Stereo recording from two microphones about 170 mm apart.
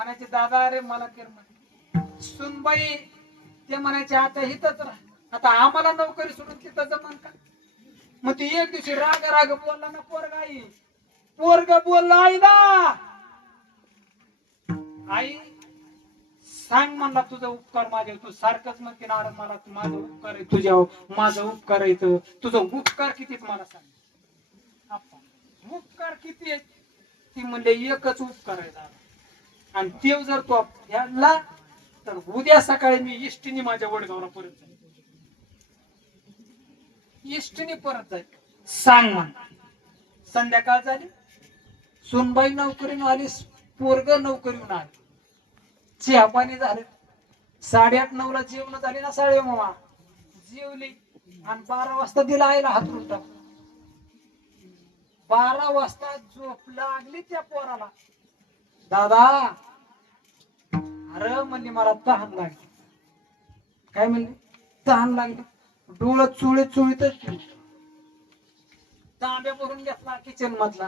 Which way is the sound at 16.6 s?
30° right (ahead or behind).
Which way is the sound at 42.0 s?
30° right (ahead or behind).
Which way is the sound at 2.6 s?
30° right (ahead or behind).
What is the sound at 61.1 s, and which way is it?
Speech, 30° right (ahead or behind).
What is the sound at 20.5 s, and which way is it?
Speech, 30° right (ahead or behind).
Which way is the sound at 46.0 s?
30° right (ahead or behind).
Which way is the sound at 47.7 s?
30° right (ahead or behind).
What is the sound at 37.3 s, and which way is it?
Speech, 30° right (ahead or behind).